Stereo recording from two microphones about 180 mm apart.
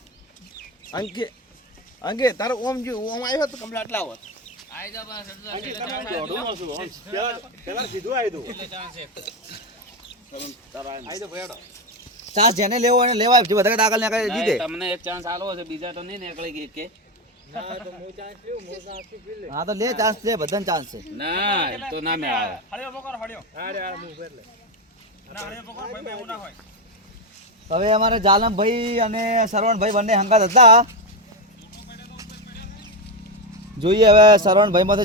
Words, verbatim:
અંકે અંકે તારો ઓમ જો ઓમ આવ્યો તો કમ્પ્લીટ આટલા આવત આઈ જા બસ અંકે તમે જોડું નસો પેલા પેલા સીધું આવી દો એટલે ચાન્સ છે તમે તારા આઈ દો ભેડો ચાન્સ જેને લેવો એને લેવાય જે બધા આગળ નીકળે જીતે તમને એક ચાન્સ આલો છે બીજા તો નહીં નીકળે કે કે ના તો મો ચાન્સ લ્યો મો ચાન્સ લે હા તો લે ચાન્સ લે બધાને ચાન્સ છે ના તો ના મે આવે હળિયો પકડ હળિયો અરે આ મુ ફેર લે ના હળિયો પકડ ભાઈ ભાઈ ઓના હોય હવે અમારે જાલમભાઈ અને સરવણભાઈ બંને હંગાત હતા જોઈએ હવે સરવણભાઈ માં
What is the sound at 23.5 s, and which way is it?
Speech, 55° right (ahead or behind).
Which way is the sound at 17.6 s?
30° right (ahead or behind).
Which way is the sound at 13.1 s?
25° right (ahead or behind).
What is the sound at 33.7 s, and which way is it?
Speech, 25° right (ahead or behind).